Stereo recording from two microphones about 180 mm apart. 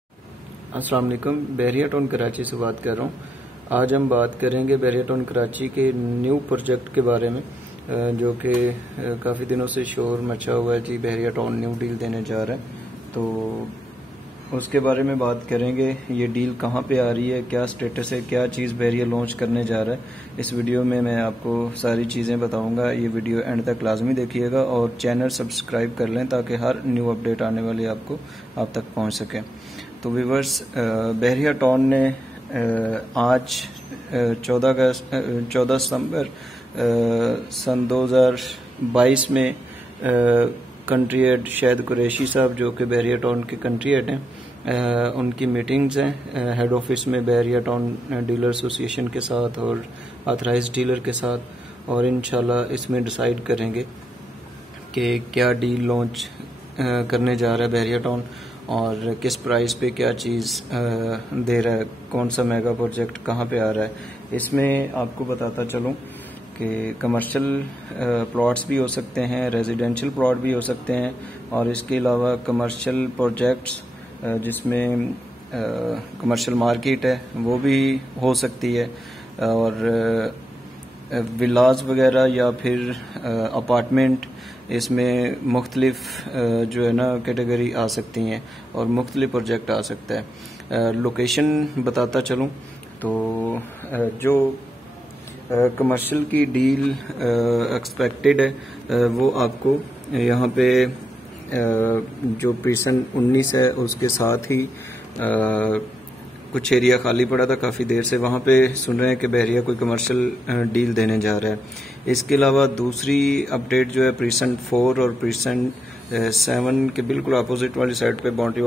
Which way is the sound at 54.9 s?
Centre (ahead or behind).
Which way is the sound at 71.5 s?
10° left (ahead or behind).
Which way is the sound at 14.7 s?
10° left (ahead or behind).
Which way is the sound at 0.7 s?
10° right (ahead or behind).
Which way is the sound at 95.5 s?
15° left (ahead or behind).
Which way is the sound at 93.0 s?
10° left (ahead or behind).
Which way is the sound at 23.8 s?
Centre (ahead or behind).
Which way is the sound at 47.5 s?
5° right (ahead or behind).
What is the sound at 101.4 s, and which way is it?
A man's voice, 10° left (ahead or behind).